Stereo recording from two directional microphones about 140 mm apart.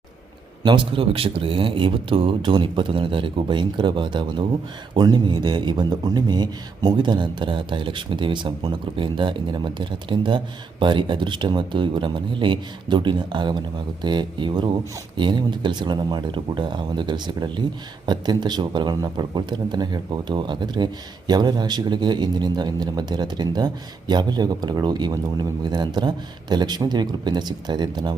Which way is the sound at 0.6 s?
35° right (ahead or behind).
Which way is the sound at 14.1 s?
35° right (ahead or behind).